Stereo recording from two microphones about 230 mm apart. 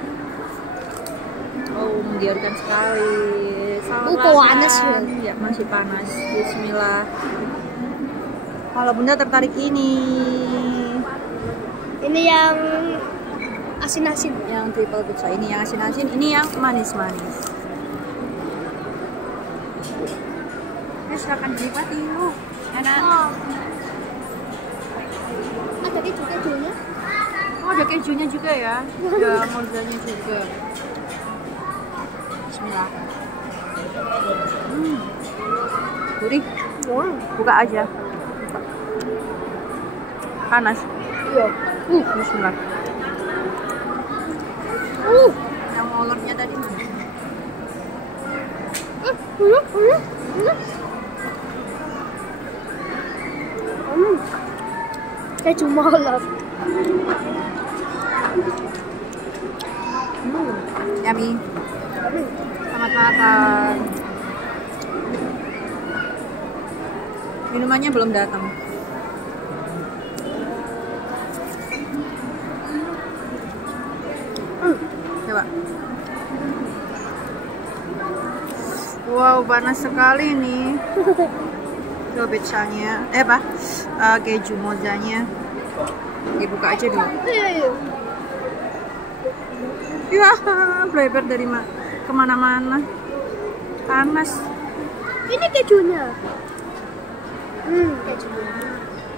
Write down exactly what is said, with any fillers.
Oh, menggiurkan sekali. Selamat uh, panas ya, masih panas. Bismillah. Kalau Bunda tertarik ini. Ini yang asin-asin. Yang triple pizza ini yang asin-asin, ini yang manis-manis. Ini silakan dinikmati lu. Enak. Oh. Ada keju kejunya? Oh, ada kejunya juga ya. Ada mozzarella juga. Bismillah. Hmm. Gurih. Buka aja. Buka. Panas. Iya. Uh, bismillah. Uh, yang molornya tadi. Uh, uh, uh, uh. Hmm. Keju molor. Hmm, yummy. Selamat makan. Minumannya belum datang. Hmm. Coba. Wow, panas sekali nih. Tuh pizzanya, eh apa? Uh, keju mozzanya. Dibuka aja dulu. Ya, bleber dari ma kemana-mana. Panas. Ini kejunya. Hmm, kejunya.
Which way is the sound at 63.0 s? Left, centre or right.
Centre.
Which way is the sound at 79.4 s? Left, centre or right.
Centre.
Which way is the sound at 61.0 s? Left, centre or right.
Centre.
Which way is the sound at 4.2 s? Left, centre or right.
Right.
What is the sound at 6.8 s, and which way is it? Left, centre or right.
A woman's voice, centre.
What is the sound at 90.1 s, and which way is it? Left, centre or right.
A woman's voice, centre.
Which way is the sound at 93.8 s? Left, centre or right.
Centre.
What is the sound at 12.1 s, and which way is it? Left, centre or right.
A woman's voice, right.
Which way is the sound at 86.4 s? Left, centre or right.
Centre.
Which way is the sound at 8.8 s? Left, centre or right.
Centre.